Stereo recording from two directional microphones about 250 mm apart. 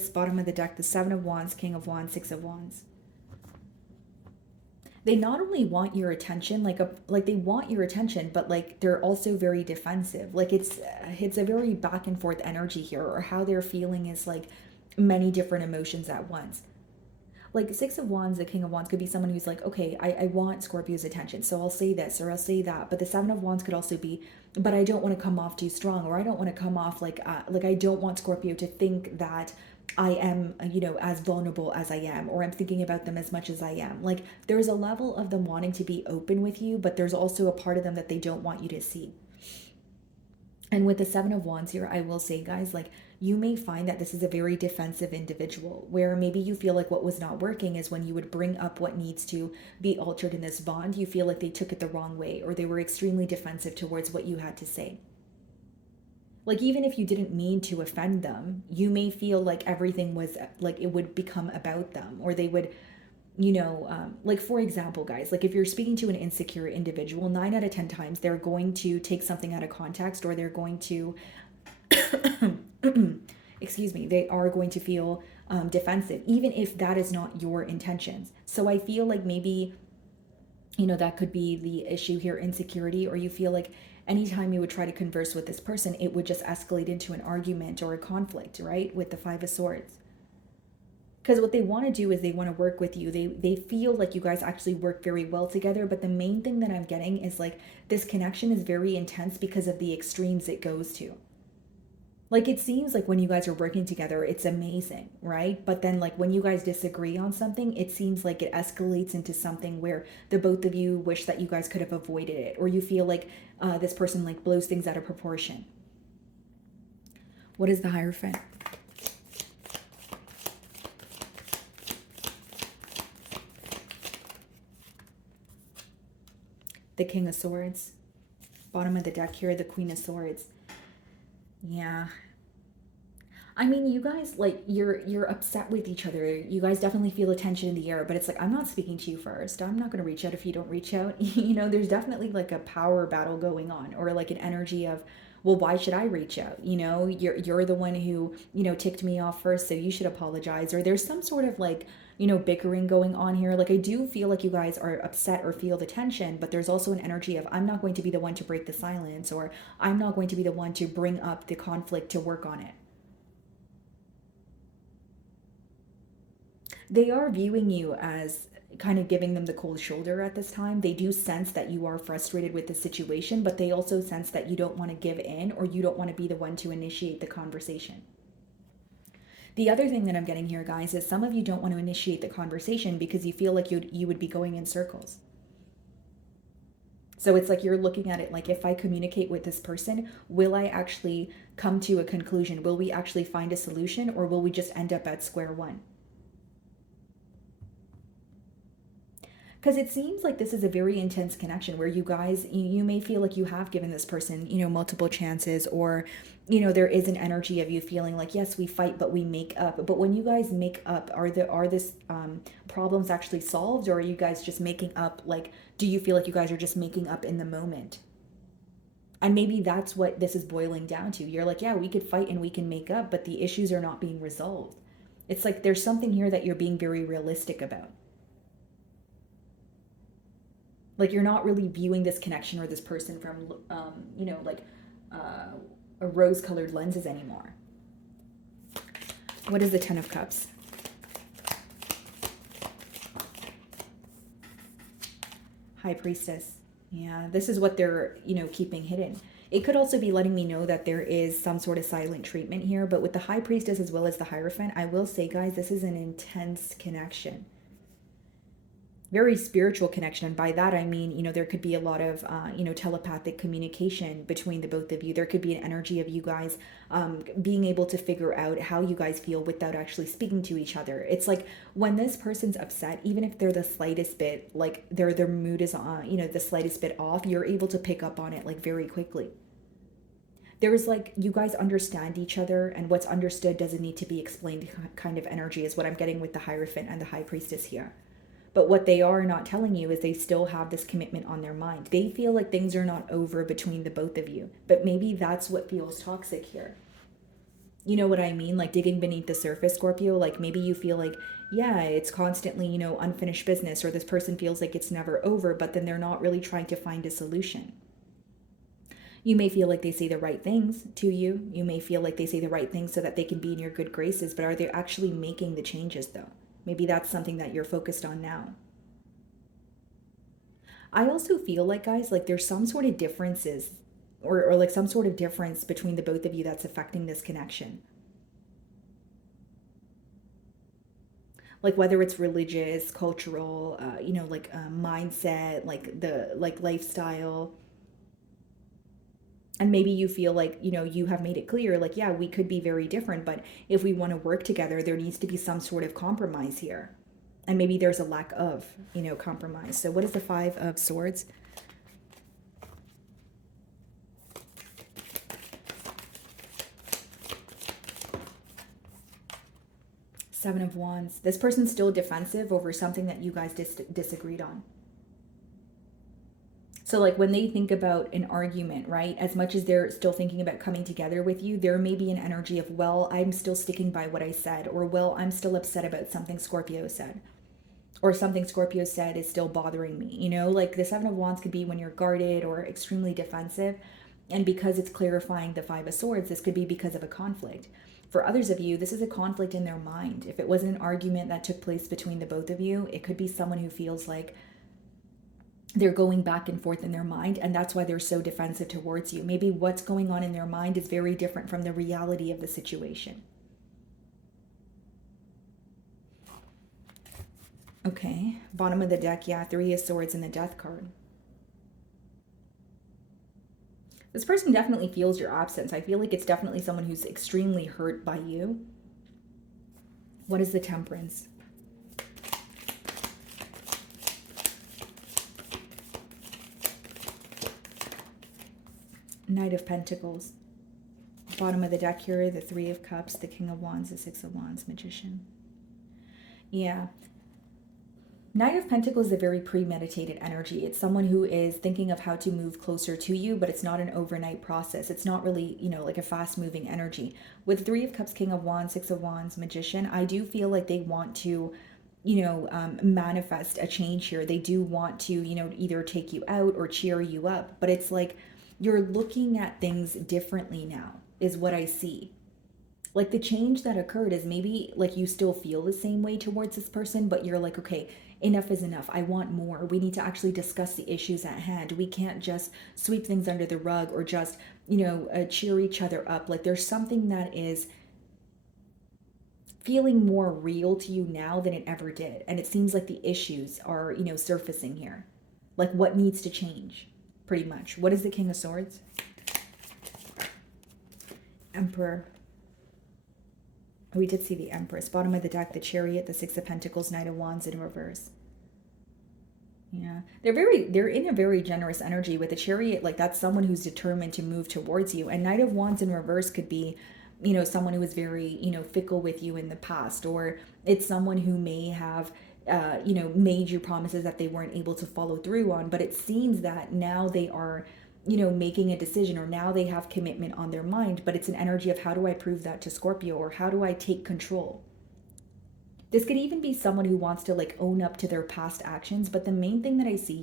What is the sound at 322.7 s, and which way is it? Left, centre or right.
A woman's voice, right.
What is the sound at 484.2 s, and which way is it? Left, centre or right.
Speech, right.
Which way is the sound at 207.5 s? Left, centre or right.
Right.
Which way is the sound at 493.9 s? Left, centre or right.
Right.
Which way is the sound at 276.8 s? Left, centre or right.
Right.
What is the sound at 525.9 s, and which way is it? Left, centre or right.
A woman's voice, right.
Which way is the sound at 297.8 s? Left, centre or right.
Right.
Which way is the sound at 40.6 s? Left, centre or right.
Right.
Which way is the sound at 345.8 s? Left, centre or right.
Right.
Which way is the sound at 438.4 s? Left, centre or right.
Right.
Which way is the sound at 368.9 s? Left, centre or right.
Right.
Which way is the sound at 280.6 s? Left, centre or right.
Right.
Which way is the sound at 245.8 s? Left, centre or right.
Right.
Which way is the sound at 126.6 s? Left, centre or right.
Right.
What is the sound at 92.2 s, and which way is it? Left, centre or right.
Speech, right.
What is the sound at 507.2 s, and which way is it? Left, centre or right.
A woman's voice, right.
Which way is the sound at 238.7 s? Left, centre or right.
Right.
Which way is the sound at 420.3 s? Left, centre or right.
Right.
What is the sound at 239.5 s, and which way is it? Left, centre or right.
A woman's voice, right.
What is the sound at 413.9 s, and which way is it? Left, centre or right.
A woman's voice, right.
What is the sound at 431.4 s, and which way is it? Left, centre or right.
Speech, right.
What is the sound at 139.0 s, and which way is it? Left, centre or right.
Speech, right.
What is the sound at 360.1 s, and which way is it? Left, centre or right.
Speech, right.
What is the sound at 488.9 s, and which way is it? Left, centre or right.
Shuffling cards, right.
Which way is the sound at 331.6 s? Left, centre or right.
Right.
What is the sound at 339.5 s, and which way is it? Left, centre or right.
A woman's voice, right.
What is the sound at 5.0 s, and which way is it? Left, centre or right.
A woman's voice, right.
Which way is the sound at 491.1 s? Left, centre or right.
Right.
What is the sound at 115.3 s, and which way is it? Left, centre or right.
Speech, right.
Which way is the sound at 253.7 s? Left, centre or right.
Right.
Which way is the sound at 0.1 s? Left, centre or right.
Right.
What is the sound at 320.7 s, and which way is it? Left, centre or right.
A woman's voice, right.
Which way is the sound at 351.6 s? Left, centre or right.
Right.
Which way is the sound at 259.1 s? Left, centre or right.
Right.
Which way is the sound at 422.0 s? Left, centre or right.
Right.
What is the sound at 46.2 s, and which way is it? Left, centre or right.
Speech, right.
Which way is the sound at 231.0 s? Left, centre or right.
Right.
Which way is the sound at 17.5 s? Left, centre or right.
Right.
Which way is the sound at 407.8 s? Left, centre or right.
Right.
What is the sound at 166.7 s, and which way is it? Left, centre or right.
Speech, right.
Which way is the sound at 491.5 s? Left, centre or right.
Right.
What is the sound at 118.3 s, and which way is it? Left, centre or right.
Shuffling cards, right.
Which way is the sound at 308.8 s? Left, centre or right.
Right.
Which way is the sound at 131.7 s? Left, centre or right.
Right.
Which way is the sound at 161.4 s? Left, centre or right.
Right.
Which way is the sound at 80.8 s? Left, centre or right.
Right.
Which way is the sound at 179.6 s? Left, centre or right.
Right.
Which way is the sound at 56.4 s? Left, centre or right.
Right.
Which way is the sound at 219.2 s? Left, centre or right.
Right.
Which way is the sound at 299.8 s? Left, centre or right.
Right.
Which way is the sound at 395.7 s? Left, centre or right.
Right.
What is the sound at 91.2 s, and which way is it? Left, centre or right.
A woman's voice, right.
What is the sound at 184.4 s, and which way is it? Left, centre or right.
Speech, right.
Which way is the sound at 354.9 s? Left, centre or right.
Right.